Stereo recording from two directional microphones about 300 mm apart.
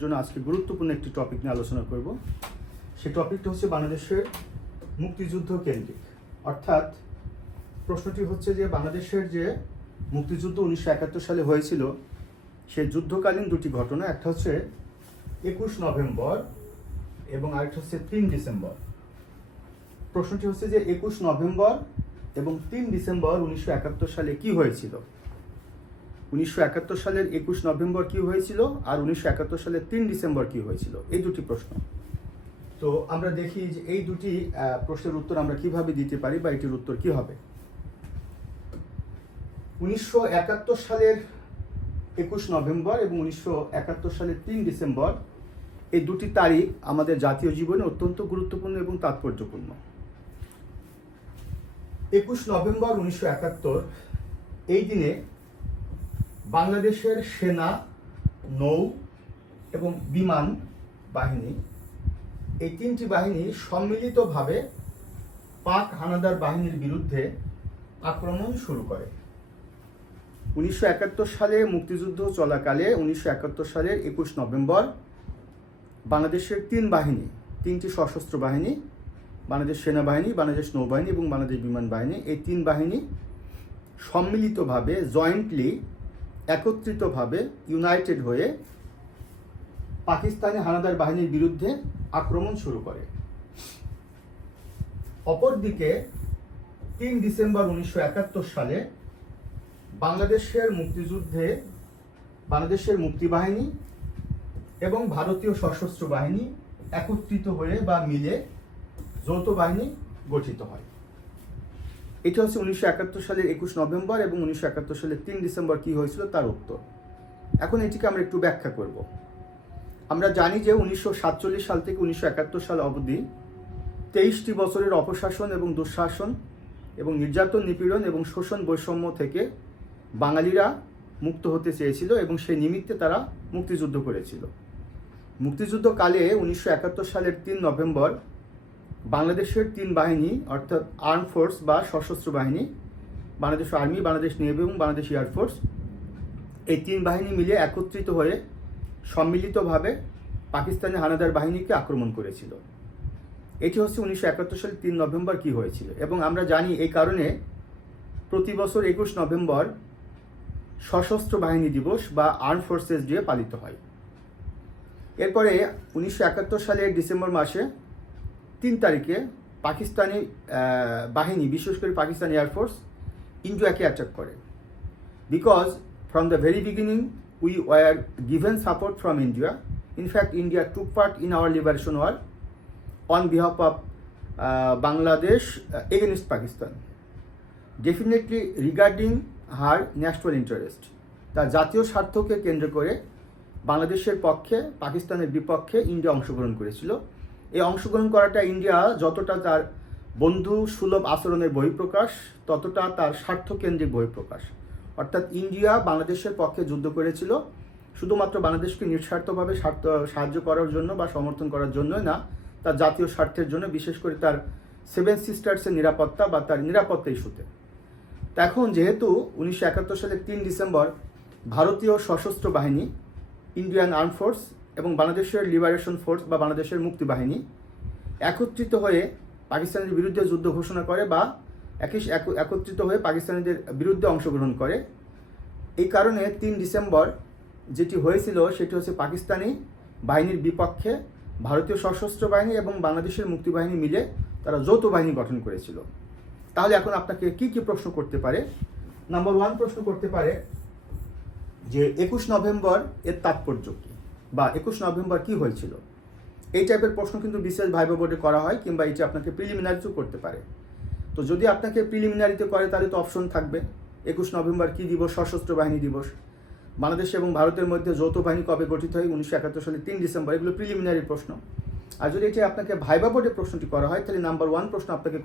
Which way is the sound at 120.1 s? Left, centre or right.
Centre.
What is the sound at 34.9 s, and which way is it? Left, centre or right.
Speech, centre.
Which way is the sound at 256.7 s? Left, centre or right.
Centre.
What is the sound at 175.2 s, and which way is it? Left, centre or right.
A man's voice, centre.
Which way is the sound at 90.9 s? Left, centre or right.
Centre.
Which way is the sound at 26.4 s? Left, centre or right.
Centre.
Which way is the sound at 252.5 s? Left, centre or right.
Centre.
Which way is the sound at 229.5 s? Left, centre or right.
Centre.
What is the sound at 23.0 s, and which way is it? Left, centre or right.
Speech, centre.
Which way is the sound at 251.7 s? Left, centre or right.
Centre.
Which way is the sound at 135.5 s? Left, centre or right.
Centre.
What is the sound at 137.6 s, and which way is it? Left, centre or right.
Speech, centre.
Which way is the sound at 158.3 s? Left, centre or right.
Centre.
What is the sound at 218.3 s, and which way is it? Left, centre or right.
Speech, centre.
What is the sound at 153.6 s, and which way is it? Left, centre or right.
Speech, centre.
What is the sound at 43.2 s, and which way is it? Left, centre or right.
Speech, centre.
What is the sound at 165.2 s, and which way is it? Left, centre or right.
Speech, centre.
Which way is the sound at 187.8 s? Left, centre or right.
Centre.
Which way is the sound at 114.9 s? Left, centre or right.
Centre.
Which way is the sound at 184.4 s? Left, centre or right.
Centre.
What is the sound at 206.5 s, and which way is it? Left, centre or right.
Speech, centre.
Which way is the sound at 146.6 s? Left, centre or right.
Centre.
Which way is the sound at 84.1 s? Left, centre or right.
Centre.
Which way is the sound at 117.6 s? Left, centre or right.
Centre.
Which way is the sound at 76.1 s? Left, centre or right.
Centre.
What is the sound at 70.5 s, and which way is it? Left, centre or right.
Speech, centre.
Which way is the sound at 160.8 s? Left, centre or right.
Centre.